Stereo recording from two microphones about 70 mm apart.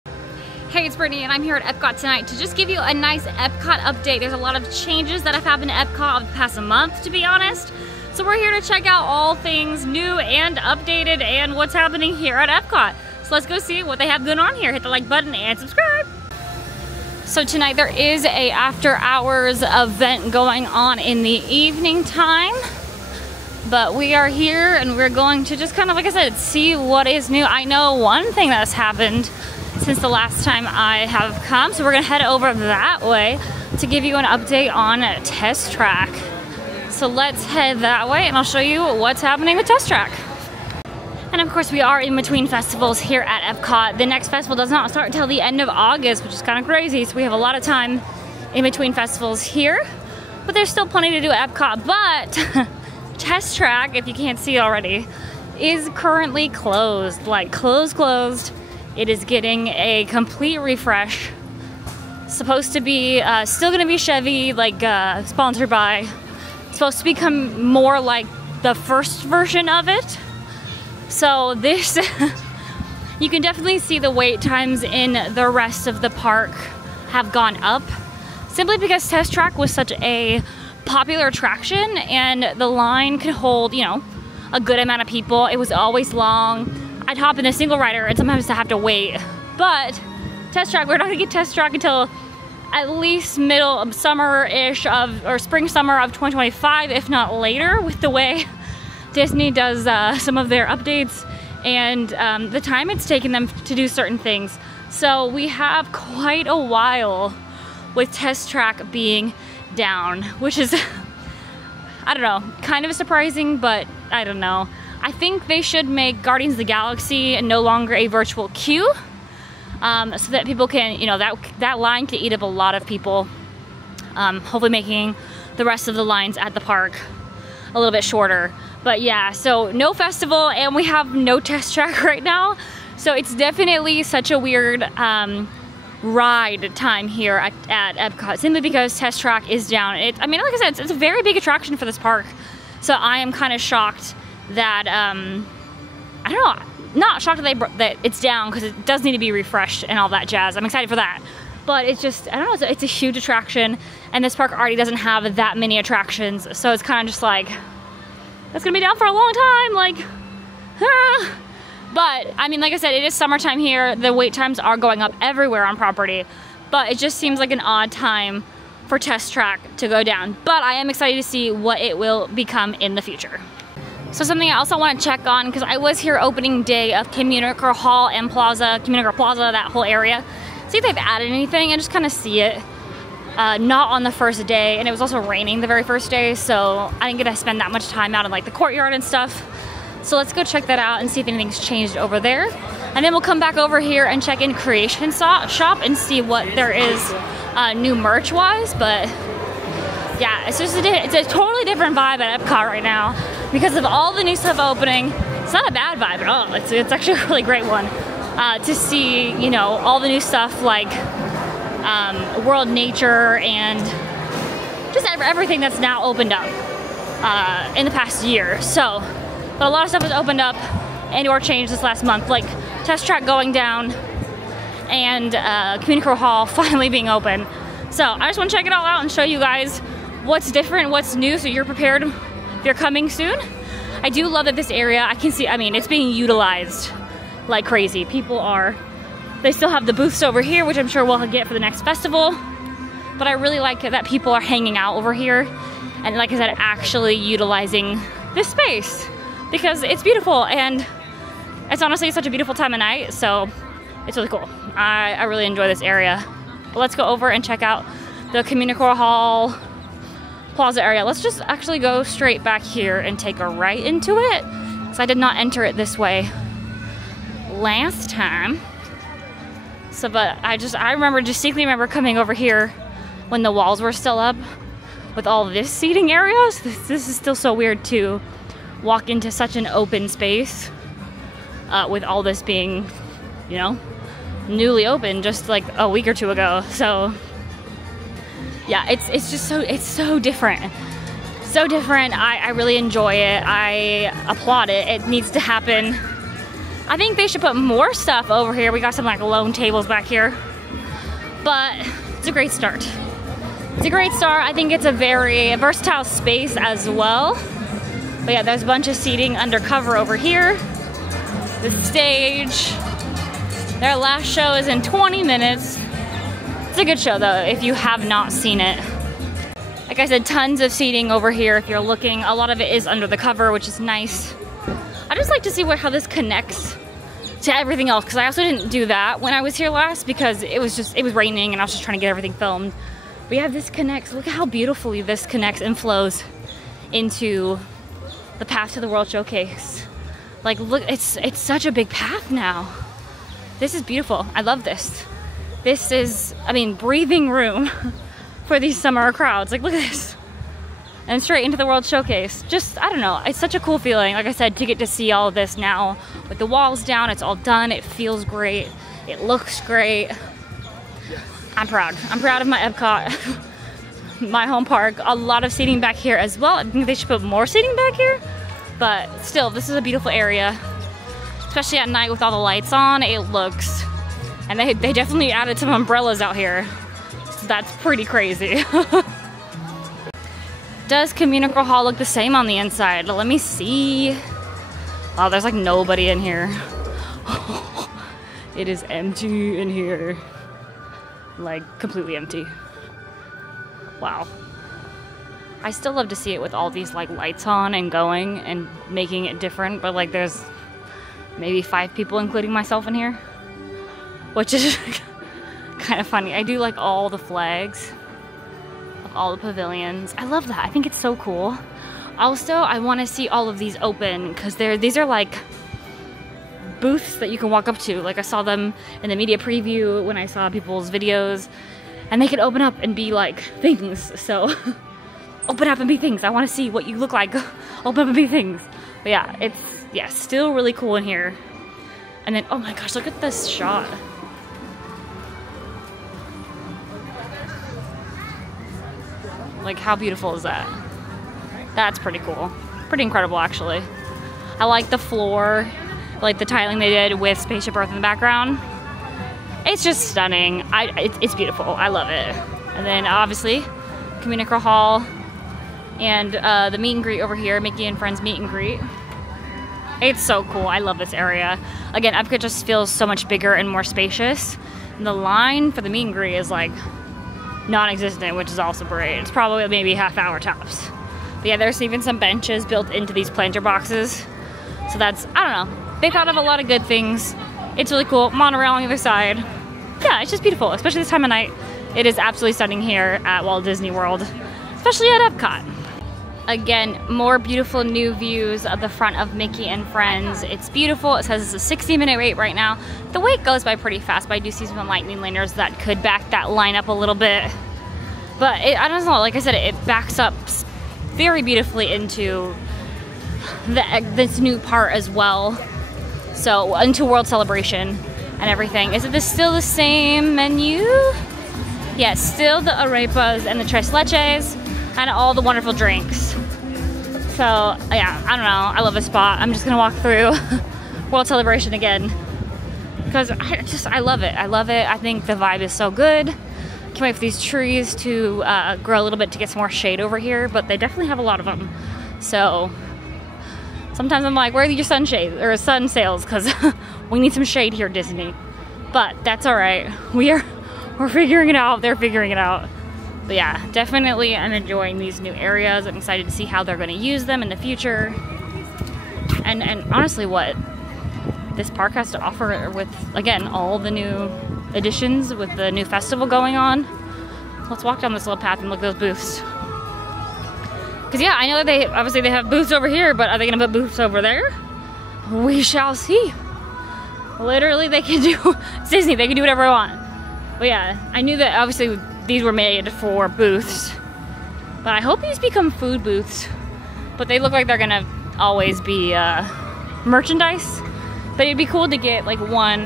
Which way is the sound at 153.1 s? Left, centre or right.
Centre.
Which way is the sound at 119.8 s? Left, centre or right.
Centre.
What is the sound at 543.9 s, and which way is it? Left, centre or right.
Speech, centre.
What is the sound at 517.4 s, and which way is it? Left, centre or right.
Speech, centre.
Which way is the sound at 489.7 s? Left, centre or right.
Centre.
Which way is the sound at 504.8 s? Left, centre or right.
Centre.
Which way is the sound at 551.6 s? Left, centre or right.
Centre.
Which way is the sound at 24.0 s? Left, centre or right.
Centre.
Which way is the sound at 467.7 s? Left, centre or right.
Centre.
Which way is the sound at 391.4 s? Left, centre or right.
Centre.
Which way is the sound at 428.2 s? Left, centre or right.
Right.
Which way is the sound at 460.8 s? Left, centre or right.
Centre.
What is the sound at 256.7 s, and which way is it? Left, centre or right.
A woman's voice, centre.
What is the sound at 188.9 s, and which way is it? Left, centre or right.
Speech, centre.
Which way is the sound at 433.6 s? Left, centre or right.
Right.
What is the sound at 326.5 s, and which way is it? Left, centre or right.
Music, centre.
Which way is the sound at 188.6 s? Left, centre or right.
Right.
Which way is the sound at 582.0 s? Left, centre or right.
Right.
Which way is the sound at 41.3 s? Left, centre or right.
Centre.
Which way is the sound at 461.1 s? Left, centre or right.
Centre.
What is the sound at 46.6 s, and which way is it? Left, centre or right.
A woman's voice, centre.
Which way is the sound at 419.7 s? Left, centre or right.
Right.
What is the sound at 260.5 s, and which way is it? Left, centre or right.
A woman's voice, centre.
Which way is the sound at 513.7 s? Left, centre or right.
Centre.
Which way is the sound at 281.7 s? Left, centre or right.
Centre.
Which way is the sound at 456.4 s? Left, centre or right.
Centre.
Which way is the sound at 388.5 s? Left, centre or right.
Centre.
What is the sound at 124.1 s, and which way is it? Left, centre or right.
Speech, centre.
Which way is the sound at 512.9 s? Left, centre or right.
Centre.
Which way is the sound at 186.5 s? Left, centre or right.
Centre.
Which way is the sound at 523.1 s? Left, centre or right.
Centre.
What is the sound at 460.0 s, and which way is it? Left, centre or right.
Speech, centre.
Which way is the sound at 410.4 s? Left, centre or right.
Centre.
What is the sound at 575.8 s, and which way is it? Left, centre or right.
Speech, centre.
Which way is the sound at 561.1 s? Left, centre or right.
Centre.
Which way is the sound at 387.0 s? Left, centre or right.
Centre.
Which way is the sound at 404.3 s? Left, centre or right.
Centre.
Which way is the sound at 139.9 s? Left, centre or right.
Centre.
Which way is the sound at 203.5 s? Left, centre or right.
Centre.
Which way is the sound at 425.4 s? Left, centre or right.
Centre.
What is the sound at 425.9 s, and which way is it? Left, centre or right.
Speech, right.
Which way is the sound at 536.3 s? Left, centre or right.
Centre.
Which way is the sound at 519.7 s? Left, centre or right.
Centre.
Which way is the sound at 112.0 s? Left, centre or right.
Centre.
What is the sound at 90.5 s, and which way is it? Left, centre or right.
Speech, centre.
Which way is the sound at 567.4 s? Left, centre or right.
Centre.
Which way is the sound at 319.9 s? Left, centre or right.
Centre.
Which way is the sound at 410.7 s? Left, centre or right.
Right.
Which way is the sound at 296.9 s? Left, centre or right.
Centre.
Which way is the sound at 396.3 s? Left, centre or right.
Centre.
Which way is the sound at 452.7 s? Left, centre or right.
Right.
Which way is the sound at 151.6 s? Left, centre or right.
Centre.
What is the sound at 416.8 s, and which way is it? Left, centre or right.
Speech, centre.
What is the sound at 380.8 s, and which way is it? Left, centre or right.
Speech, centre.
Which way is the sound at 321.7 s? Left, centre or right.
Right.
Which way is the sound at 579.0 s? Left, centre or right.
Left.